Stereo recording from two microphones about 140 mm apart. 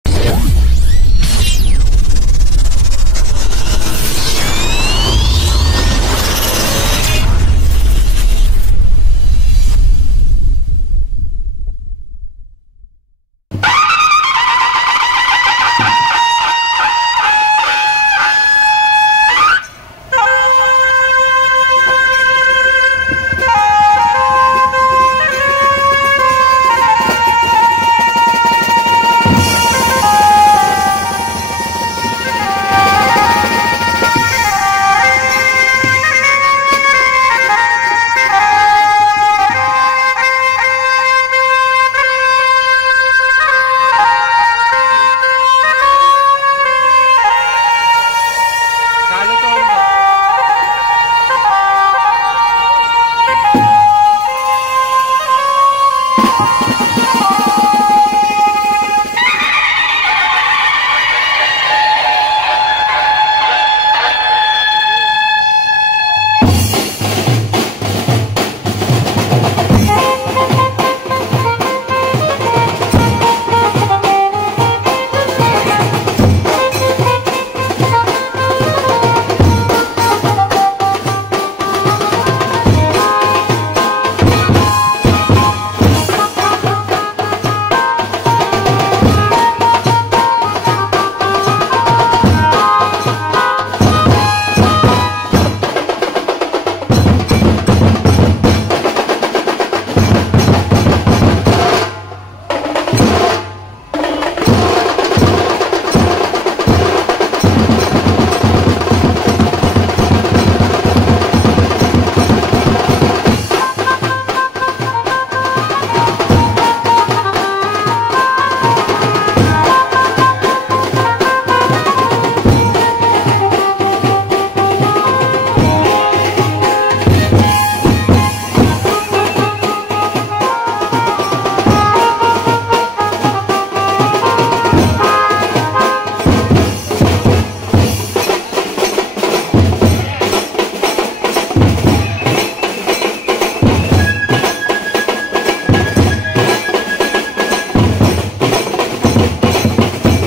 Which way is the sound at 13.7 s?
50° right (ahead or behind).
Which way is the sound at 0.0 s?
Centre (ahead or behind).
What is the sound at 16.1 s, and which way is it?
Music, 50° right (ahead or behind).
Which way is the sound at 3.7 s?
Centre (ahead or behind).